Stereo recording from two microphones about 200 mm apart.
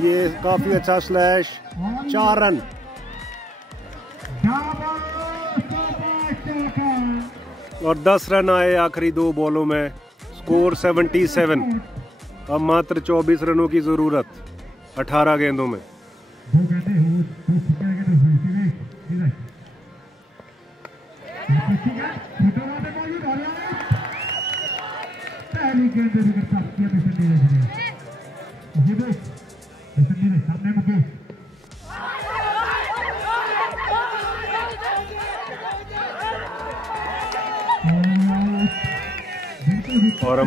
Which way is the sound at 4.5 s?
15° right (ahead or behind).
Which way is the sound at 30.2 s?
55° right (ahead or behind).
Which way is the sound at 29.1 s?
Centre (ahead or behind).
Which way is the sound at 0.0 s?
15° right (ahead or behind).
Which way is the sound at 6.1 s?
50° right (ahead or behind).